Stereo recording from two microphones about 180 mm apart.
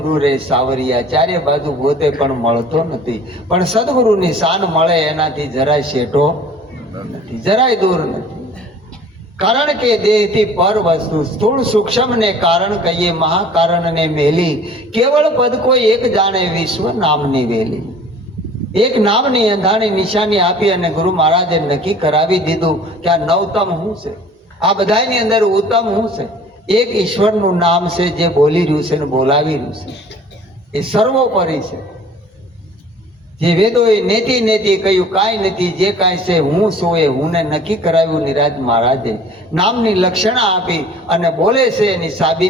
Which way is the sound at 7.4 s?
30° right (ahead or behind).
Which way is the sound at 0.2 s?
30° right (ahead or behind).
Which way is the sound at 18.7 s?
30° right (ahead or behind).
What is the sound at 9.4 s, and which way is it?
A man's voice, 30° right (ahead or behind).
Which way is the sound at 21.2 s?
30° right (ahead or behind).